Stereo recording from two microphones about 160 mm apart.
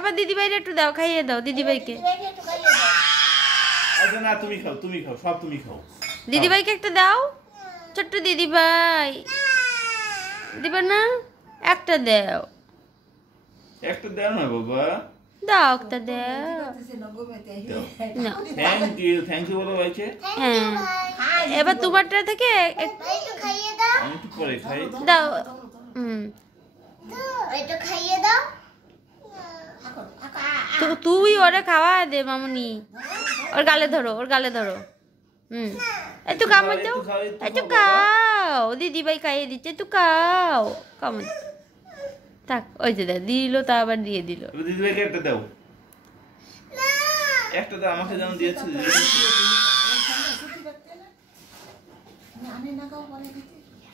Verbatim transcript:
বাবা দিদি ভাইরে একটু দাও, খাইয়ে দাও দিদি ভাইকে। আচ্ছা না তুমি খাও, তুমি খাও, সব তুমি খাও। দিদি ভাইকে একটা দাও, ছোট্ট দিদি ভাই। দিবা না? একটা দাও, একটা দাও না বাবা, দাও একটা দাও। না থ্যাংক ইউ, থ্যাংক ইউ বলো ভাইকে। হ্যাঁ এবার তোমারটা থেকে একটু খাইয়ে দাও, আমি একটু পরে খাই দাও। হুম একটু খাইয়ে দাও। তো তুই ওরে খাওয়া দে মামুনি, ওর গালে ধরো, ওর গালে ধরো। হুম একটু কামড় দাও, একটু খাও, দিদি ভাই খাইয়ে দিচ্ছে, একটু খাও, কামড় থাক। ওই যে দিল, তা আবার দিয়ে দিল। দিদি ভাইকে একটা দাও, একটা দাও, আমাকে যেমন দিয়েছে।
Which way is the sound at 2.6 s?
20° left (ahead or behind).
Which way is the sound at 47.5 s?
75° left (ahead or behind).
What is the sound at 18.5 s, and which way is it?
A man's voice, 65° left (ahead or behind).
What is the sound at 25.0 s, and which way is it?
A woman's voice, centre (ahead or behind).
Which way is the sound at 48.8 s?
10° left (ahead or behind).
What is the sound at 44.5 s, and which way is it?
Speech, 70° left (ahead or behind).